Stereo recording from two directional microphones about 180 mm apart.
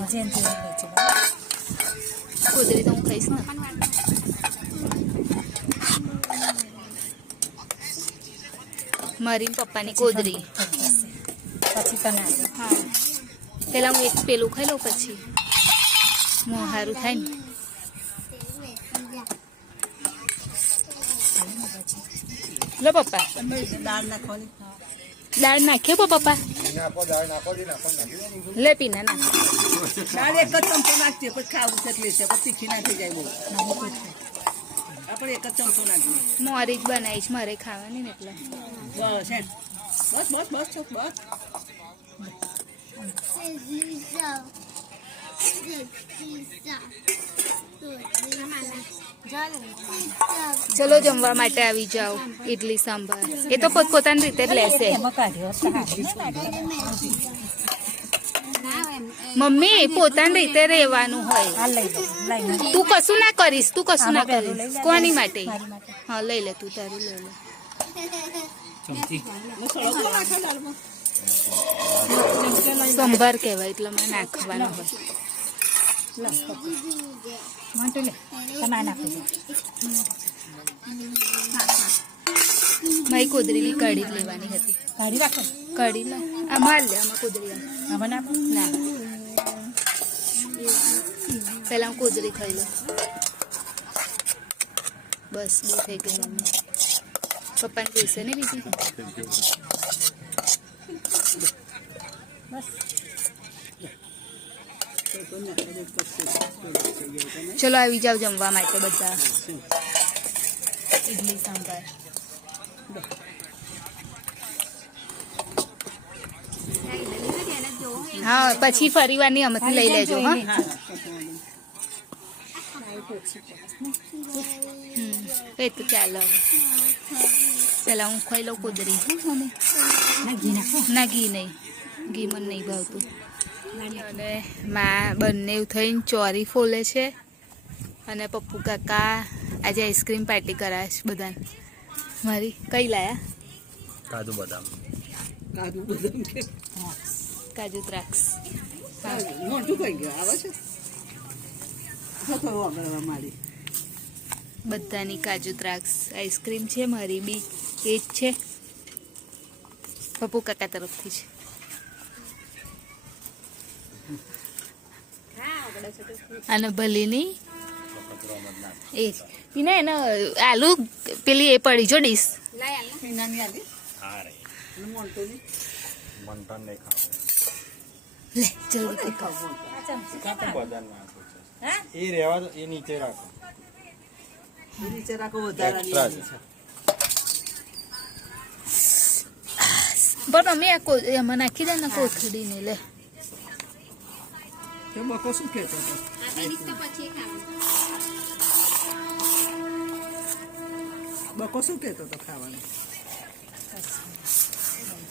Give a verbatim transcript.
Gente ini coba. Gue dari tong guys na. મારી પપ્પાની કોદરી પછી તને હા પેલા હું એક પેલું ખાઈ લઉં પછી મોં સારું થાય ને લો પપ્પા દાળ નાખો દાળ નાખ્યો પપ્પા લે પીને ના દાળ એક જ ચમચો નાખજે પછી ખાવું છે એટલે છે પછી તીખી નાખી જાય બહુ આપણે એક જ ચમચો નાખીએ મોરી જ બનાવીશ મારે ખાવાની ને એટલે બસ હે બસ બસ બસ છો બસ ચલો જમવા માટે આવી જાઓ ઇડલી સાંભાર એ તો પોતપોતાની રીતે જ લેશે મમ્મી પોતાની રીતે રહેવાનું હોય તું કશું ના કરીશ તું કશું ના કરીશ કોની માટે હા લઈ લે તું તારું લઈ લે સંભાર કહેવાય એટલે મને નાખવાનો હોય મારી કોદરી બી કાઢી જ લેવાની હતી કાઢી રાખો કાઢી લે આ માર લે આમાં કોદરી આમાં નાખો ના પહેલા હું કોદરી ખાઈ લઉં બસ બહુ થઈ ગઈ મમ્મી પપ્પાને પૈસા નહીં બીજી ચલો આવી જાવ જમવા માટે બધા ઇડલી સાંભાર હા પછી ફરી વાર ની અમથી લઈ લેજો હા એ તો ચાલો પેલા હું ખાઈ લઉં કોદરી ના ઘી નહીં ઘી મને નહીં ભાવતું અને માં બંને થઈને ચોરી ફોલે છે અને પપ્પુ કાકા આજે આઈસ્ક્રીમ પાર્ટી કરાવે છે બધાને મારી કઈ લાયા કાજુ બદામ કાજુ બદામ કાજુ દ્રાક્ષ મોટું થઈ ગયું આવે છે બધાની કાજુ દ્રાક્ષ આઈસ્ક્રીમ છે મારી બી એ જ છે પપ્પુ કાકા તરફથી છે અને ભલીની એ પીના એને આલુ પેલી એ પડી જો ડીશ લે જલ્દી એ રેવા દો એ નીચે રાખો એ નીચે રાખો વધારાની પણ મમ્મી આ એમાં નાખી દે ને કોથળી ને લે તો બકો શું કહેતો હતો આ ડીશ તો પછી ખાવાનું બકો શું કહેતો હતો ખાવાનું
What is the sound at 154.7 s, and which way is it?
A woman's voice, centre (ahead or behind).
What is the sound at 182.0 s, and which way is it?
Speech, 35° right (ahead or behind).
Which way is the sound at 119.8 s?
15° left (ahead or behind).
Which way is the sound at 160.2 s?
10° left (ahead or behind).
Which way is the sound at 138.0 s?
Centre (ahead or behind).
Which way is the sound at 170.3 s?
5° left (ahead or behind).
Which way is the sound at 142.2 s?
25° left (ahead or behind).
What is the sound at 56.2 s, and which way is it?
Speech, 30° right (ahead or behind).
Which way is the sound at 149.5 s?
50° left (ahead or behind).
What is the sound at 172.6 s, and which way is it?
A woman's voice, 60° left (ahead or behind).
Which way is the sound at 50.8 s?
15° left (ahead or behind).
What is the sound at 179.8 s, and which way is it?
Speech, 35° right (ahead or behind).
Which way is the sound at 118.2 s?
15° left (ahead or behind).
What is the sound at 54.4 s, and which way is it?
Speech, 15° right (ahead or behind).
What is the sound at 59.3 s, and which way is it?
A woman's voice, centre (ahead or behind).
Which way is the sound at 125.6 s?
Centre (ahead or behind).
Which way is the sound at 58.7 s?
15° right (ahead or behind).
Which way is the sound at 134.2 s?
10° left (ahead or behind).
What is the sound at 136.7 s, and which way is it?
Speech, 10° left (ahead or behind).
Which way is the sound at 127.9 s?
Centre (ahead or behind).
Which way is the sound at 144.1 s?
15° right (ahead or behind).